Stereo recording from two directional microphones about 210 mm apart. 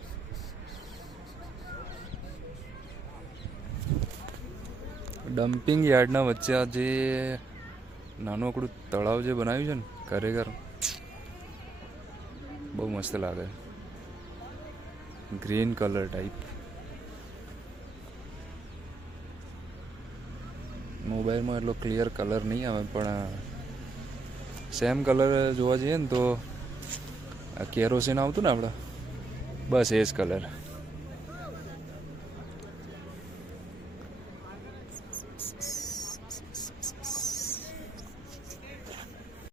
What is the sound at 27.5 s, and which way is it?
Speech, 10° right (ahead or behind).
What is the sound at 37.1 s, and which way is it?
Music, 20° left (ahead or behind).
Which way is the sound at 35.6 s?
15° left (ahead or behind).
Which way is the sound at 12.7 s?
5° right (ahead or behind).